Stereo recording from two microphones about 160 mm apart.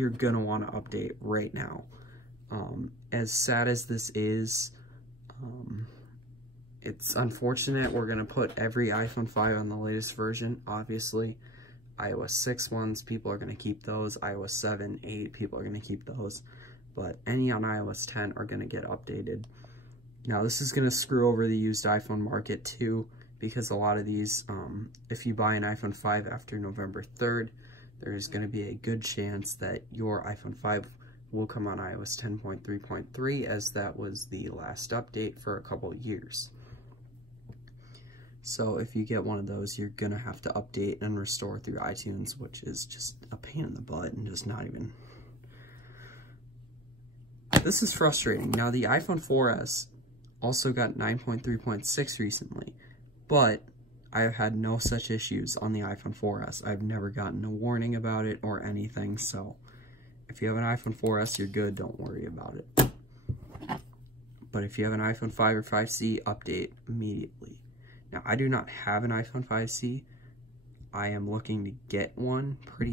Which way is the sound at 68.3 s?
20° right (ahead or behind).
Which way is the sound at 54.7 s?
20° right (ahead or behind).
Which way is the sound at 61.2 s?
15° right (ahead or behind).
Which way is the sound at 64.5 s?
15° right (ahead or behind).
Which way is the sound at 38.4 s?
20° right (ahead or behind).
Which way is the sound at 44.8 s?
15° right (ahead or behind).